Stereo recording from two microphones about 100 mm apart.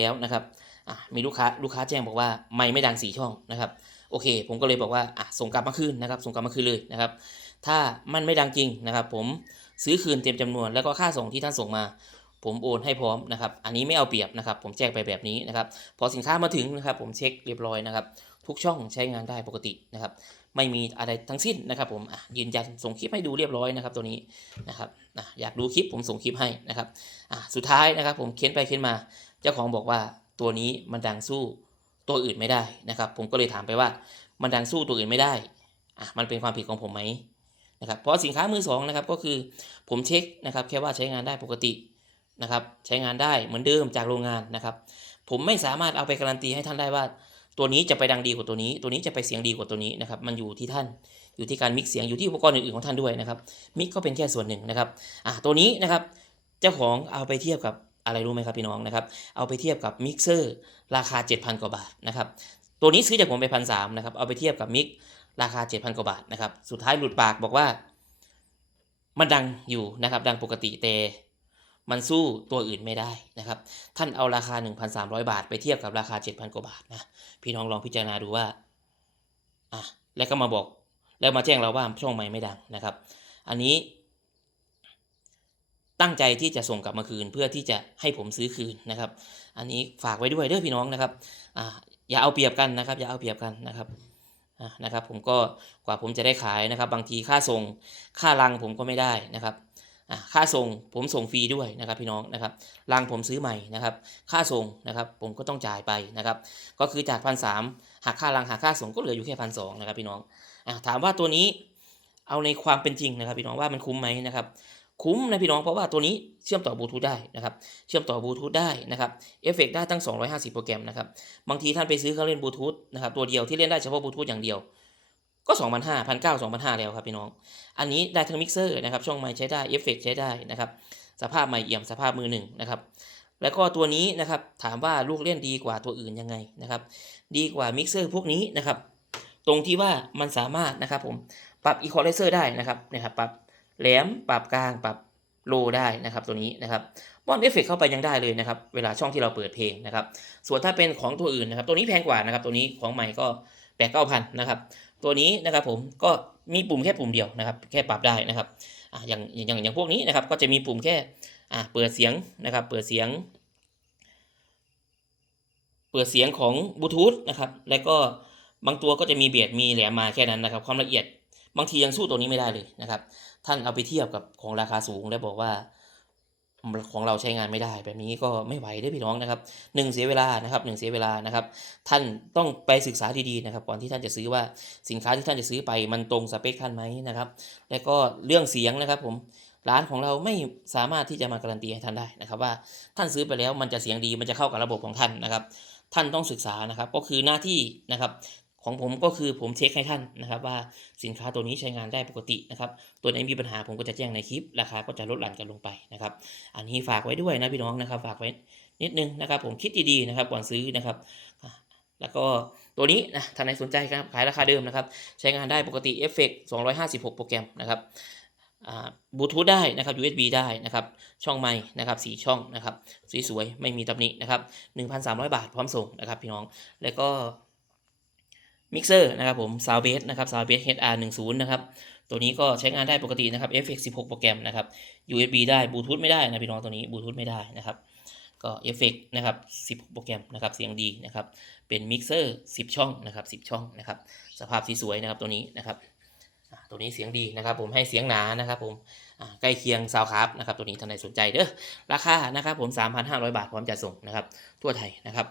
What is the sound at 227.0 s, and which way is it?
Speech, 40° right (ahead or behind).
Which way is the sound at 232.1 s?
65° right (ahead or behind).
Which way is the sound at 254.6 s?
50° right (ahead or behind).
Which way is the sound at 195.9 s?
75° right (ahead or behind).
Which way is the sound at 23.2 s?
50° right (ahead or behind).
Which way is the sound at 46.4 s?
50° right (ahead or behind).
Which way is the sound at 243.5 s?
35° right (ahead or behind).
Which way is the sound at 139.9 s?
90° right.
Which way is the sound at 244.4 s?
45° right (ahead or behind).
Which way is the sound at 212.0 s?
90° right.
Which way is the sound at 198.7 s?
45° right (ahead or behind).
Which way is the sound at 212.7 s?
50° right (ahead or behind).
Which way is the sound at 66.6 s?
35° right (ahead or behind).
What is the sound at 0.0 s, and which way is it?
Speech, 55° right (ahead or behind).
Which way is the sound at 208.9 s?
90° right.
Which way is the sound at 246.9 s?
35° right (ahead or behind).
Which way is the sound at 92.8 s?
70° right (ahead or behind).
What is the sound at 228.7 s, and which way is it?
Speech, 45° right (ahead or behind).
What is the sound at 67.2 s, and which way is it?
Speech, 55° right (ahead or behind).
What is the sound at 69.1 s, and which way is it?
Speech, 65° right (ahead or behind).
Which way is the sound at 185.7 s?
90° right.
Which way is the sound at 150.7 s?
40° right (ahead or behind).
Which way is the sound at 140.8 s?
35° right (ahead or behind).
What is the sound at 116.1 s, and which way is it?
Speech, 55° right (ahead or behind).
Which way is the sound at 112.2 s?
50° right (ahead or behind).